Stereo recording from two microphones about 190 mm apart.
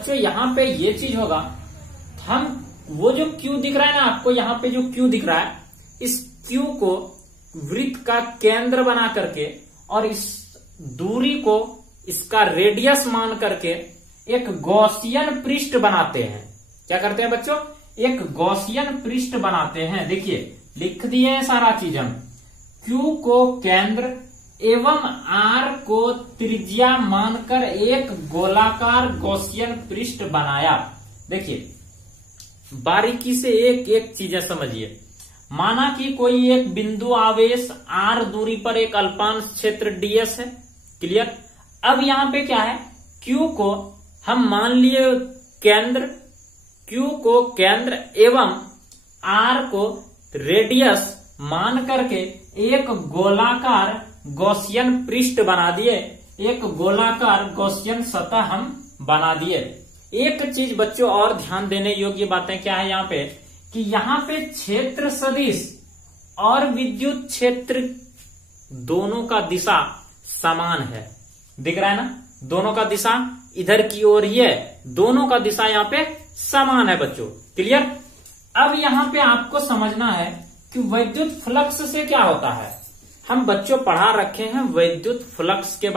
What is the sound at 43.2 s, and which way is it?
A man's voice, 5° right (ahead or behind).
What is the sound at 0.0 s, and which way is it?
Speech, 20° right (ahead or behind).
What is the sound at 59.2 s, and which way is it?
Speech, 25° right (ahead or behind).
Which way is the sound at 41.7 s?
Centre (ahead or behind).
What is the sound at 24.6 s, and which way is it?
Speech, 30° right (ahead or behind).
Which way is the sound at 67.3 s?
5° right (ahead or behind).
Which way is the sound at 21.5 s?
20° right (ahead or behind).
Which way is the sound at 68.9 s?
10° right (ahead or behind).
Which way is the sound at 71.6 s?
Centre (ahead or behind).